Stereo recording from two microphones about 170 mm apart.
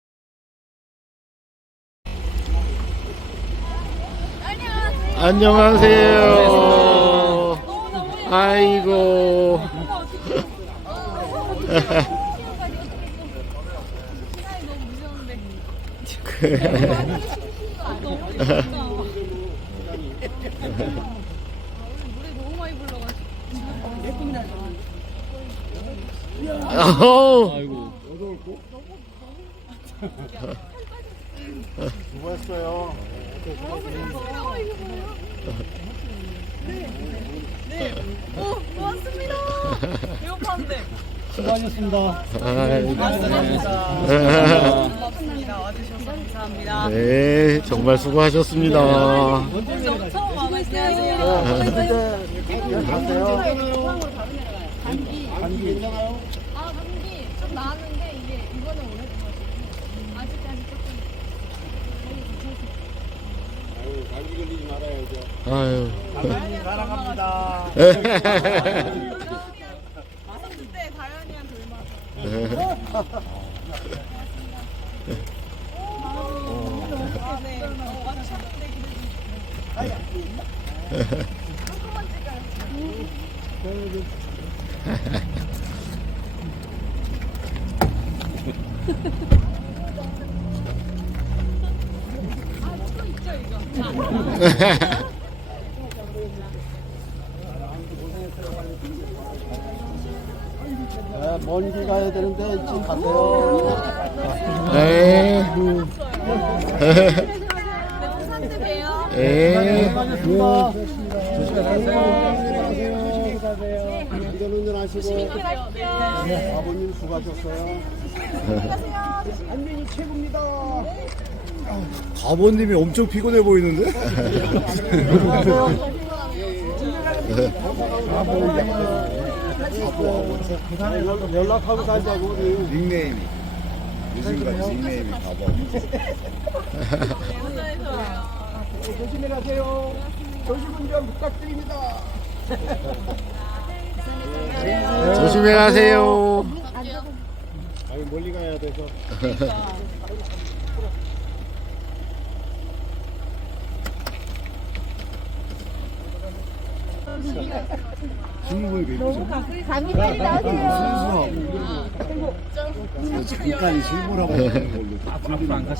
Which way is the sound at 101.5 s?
30° left (ahead or behind).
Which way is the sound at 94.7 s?
Centre (ahead or behind).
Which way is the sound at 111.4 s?
55° right (ahead or behind).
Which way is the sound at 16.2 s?
5° left (ahead or behind).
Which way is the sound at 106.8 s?
Centre (ahead or behind).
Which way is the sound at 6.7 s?
70° right (ahead or behind).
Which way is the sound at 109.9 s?
20° right (ahead or behind).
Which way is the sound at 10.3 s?
5° left (ahead or behind).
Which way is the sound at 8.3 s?
5° left (ahead or behind).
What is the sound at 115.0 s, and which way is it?
Speech, centre (ahead or behind).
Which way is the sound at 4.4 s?
5° left (ahead or behind).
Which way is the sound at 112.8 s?
40° right (ahead or behind).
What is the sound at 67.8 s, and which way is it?
A man's voice, 5° left (ahead or behind).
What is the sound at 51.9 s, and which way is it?
Speech, 20° left (ahead or behind).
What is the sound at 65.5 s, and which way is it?
A man's voice, 5° left (ahead or behind).